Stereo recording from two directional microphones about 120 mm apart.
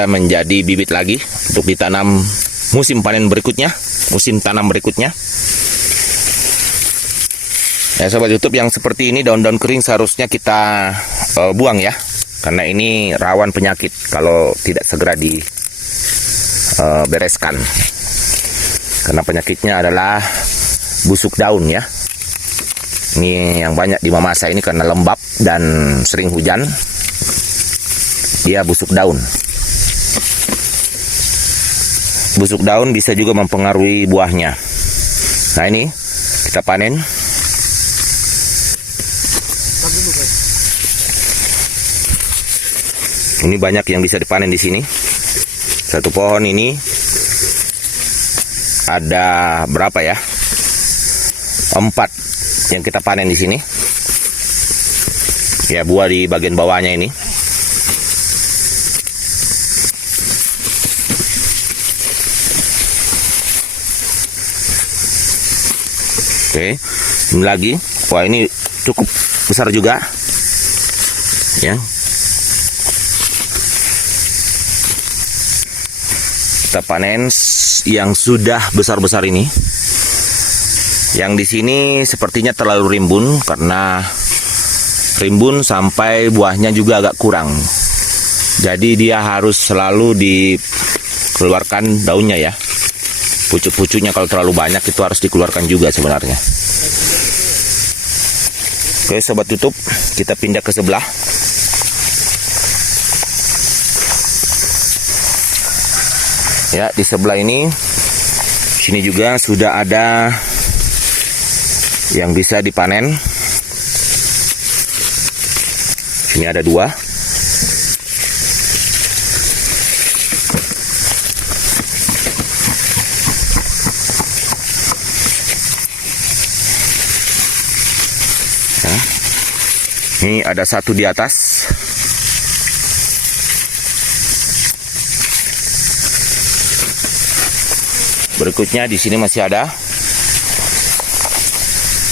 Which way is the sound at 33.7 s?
20° right (ahead or behind).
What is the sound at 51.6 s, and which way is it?
Speech, 25° right (ahead or behind).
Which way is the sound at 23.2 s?
25° right (ahead or behind).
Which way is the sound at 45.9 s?
25° right (ahead or behind).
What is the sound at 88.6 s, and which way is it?
Speech, 50° right (ahead or behind).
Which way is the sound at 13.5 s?
20° right (ahead or behind).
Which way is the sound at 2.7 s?
65° right (ahead or behind).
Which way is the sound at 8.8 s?
20° right (ahead or behind).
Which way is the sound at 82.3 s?
35° right (ahead or behind).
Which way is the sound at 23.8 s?
25° right (ahead or behind).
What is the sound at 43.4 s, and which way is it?
Speech, 20° right (ahead or behind).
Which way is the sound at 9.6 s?
Centre (ahead or behind).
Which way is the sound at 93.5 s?
55° right (ahead or behind).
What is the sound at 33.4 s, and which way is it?
Speech, 5° right (ahead or behind).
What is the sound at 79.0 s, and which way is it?
Speech, 40° right (ahead or behind).